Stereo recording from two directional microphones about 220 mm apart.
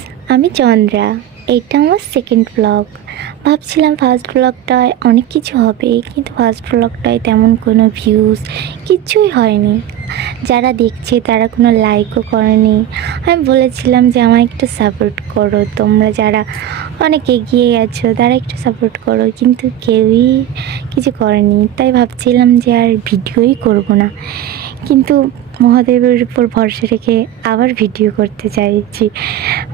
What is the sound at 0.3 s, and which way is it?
A woman's voice, 50° right (ahead or behind).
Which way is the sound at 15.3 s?
50° right (ahead or behind).